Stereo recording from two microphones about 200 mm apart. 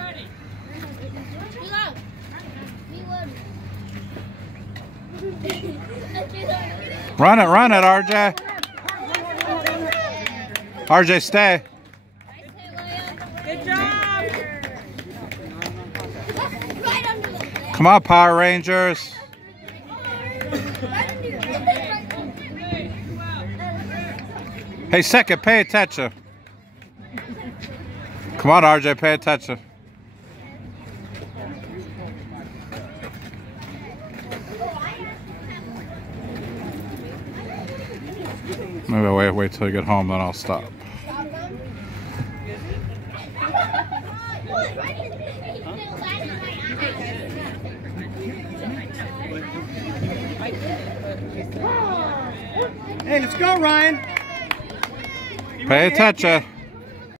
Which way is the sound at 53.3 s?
60° left (ahead or behind).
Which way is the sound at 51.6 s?
55° right (ahead or behind).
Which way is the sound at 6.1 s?
45° right (ahead or behind).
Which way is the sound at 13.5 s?
70° left (ahead or behind).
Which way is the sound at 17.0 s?
60° left (ahead or behind).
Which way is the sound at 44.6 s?
35° right (ahead or behind).